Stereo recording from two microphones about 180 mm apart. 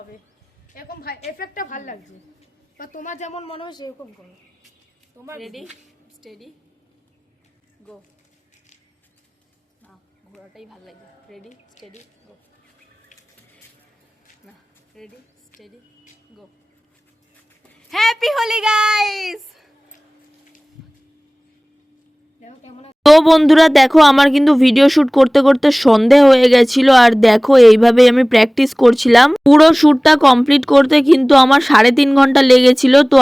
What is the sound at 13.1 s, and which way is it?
Drip, 40° left (ahead or behind).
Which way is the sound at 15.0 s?
Centre (ahead or behind).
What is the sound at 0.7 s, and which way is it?
A woman's voice, 55° left (ahead or behind).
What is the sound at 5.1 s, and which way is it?
Speech, 15° right (ahead or behind).